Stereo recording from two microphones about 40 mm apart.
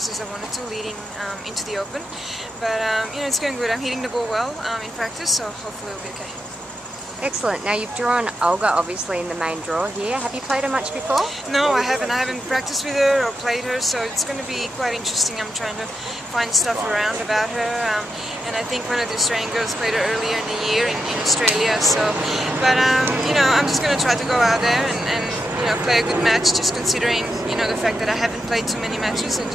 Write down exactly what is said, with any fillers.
I wanted to leading um, into the Open, but um, you know, it's going good. I'm hitting the ball well um, in practice, so hopefully it'll be okay. Excellent. Now you've drawn Olga obviously in the main draw here. Have you played her much before? No, I haven't. I haven't practiced with her or played her, so it's going to be quite interesting. I'm trying to find stuff around about her, um, and I think one of the Australian girls played her earlier in the year in, in Australia. So, but um, you know, I'm just going to try to go out there and, and you know, play a good match, just considering you know the fact that I haven't played too many matches. And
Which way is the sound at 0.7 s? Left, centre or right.
Centre.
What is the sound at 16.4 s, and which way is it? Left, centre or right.
Speech, centre.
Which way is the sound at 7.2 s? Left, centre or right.
Centre.